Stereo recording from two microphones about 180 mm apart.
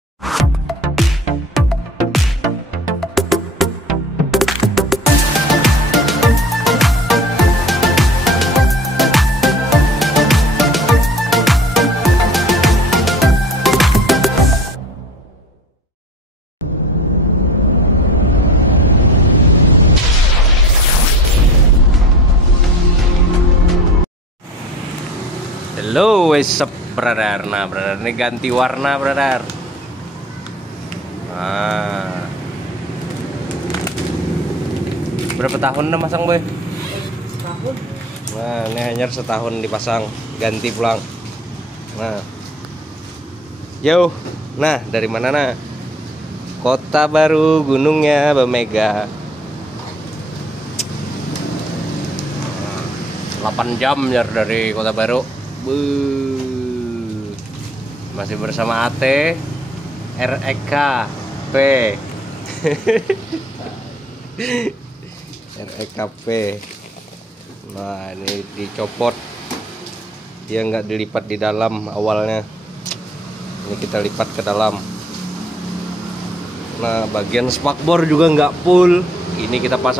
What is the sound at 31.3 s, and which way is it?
Speech, centre (ahead or behind).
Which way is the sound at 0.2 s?
Centre (ahead or behind).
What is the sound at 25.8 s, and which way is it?
Speech, 5° right (ahead or behind).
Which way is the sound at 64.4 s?
5° left (ahead or behind).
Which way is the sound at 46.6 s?
5° right (ahead or behind).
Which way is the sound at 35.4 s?
10° right (ahead or behind).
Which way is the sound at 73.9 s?
5° left (ahead or behind).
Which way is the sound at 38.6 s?
Centre (ahead or behind).